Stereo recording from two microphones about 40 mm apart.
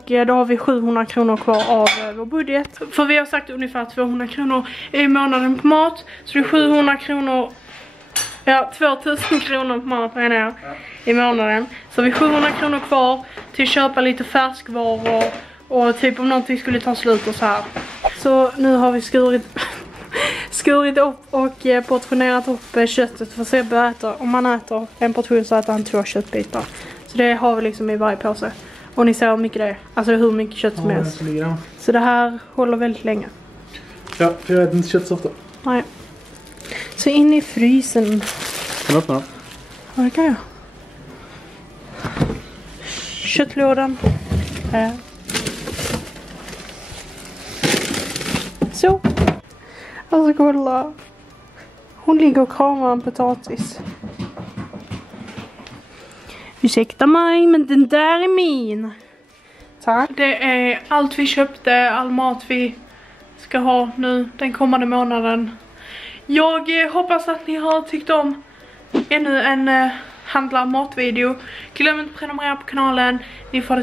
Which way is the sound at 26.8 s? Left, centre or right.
Centre.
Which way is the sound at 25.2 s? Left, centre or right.
Left.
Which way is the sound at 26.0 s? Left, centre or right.
Centre.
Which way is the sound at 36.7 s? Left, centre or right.
Centre.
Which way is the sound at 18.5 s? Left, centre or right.
Centre.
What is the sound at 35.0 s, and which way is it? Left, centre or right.
Speech, centre.